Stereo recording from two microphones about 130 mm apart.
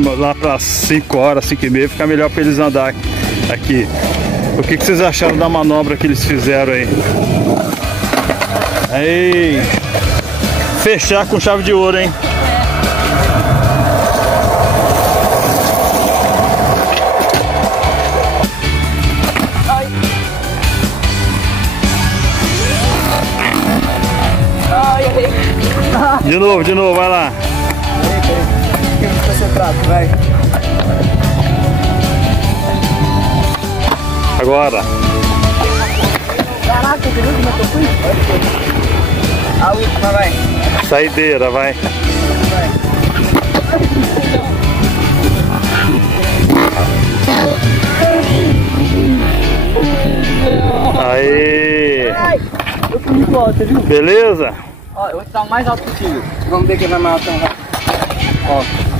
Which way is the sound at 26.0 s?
20° left (ahead or behind).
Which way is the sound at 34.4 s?
10° left (ahead or behind).